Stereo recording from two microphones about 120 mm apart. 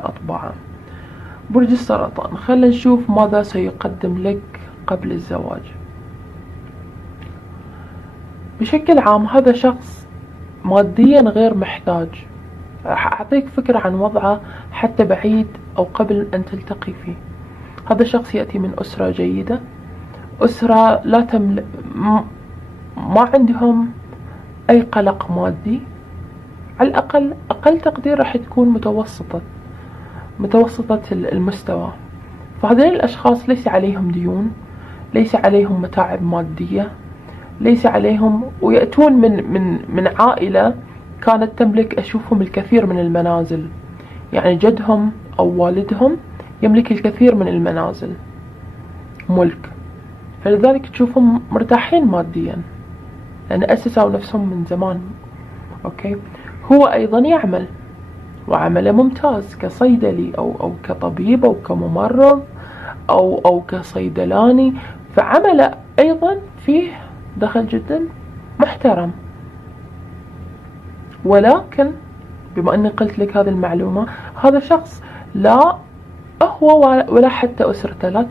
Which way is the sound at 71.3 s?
10° left (ahead or behind).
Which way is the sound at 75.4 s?
5° left (ahead or behind).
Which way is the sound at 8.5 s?
15° left (ahead or behind).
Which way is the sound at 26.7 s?
10° left (ahead or behind).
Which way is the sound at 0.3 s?
5° left (ahead or behind).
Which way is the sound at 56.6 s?
10° left (ahead or behind).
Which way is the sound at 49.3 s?
15° left (ahead or behind).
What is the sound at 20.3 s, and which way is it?
Speech, 20° left (ahead or behind).